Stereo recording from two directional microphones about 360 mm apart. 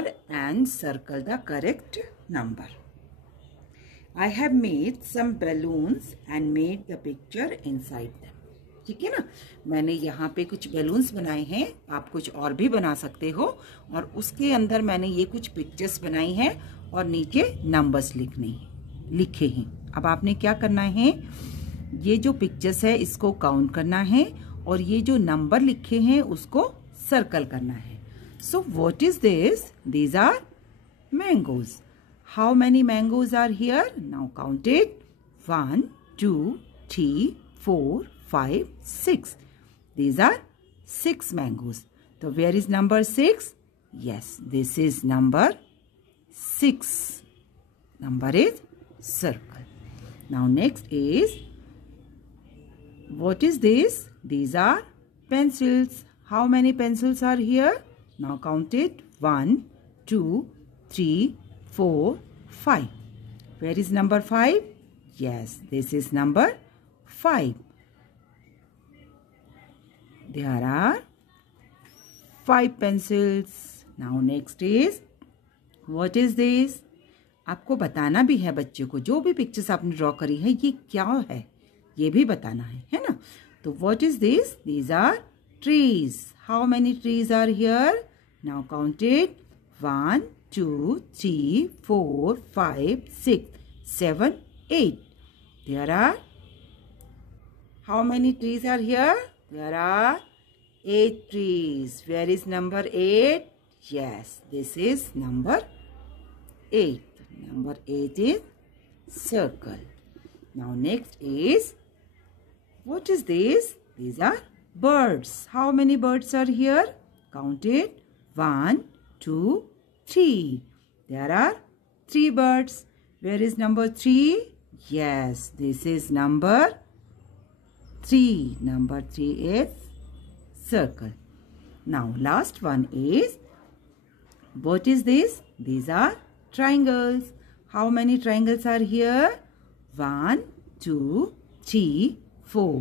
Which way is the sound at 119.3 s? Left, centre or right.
Left.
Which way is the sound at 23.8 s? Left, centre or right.
Left.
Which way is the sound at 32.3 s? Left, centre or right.
Centre.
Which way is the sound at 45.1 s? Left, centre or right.
Left.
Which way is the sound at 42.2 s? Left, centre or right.
Centre.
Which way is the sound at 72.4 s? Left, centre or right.
Centre.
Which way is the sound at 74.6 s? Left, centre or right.
Centre.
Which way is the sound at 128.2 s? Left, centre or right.
Left.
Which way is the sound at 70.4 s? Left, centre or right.
Left.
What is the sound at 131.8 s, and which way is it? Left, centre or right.
Speech, centre.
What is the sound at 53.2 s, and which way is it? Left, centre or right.
A woman's voice, centre.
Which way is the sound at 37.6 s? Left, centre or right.
Left.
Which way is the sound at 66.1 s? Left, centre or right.
Centre.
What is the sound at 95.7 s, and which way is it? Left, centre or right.
Speech, centre.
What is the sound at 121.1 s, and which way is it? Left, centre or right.
A woman's voice, centre.